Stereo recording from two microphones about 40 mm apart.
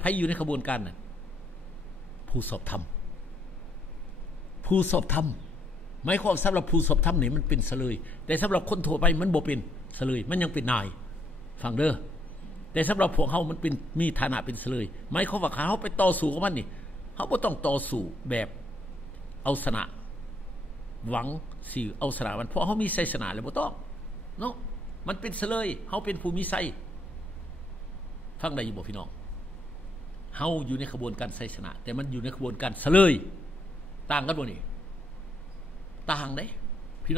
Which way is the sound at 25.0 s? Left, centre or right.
Left.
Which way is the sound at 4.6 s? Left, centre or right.
Left.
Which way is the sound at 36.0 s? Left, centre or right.
Left.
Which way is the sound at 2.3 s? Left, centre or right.
Left.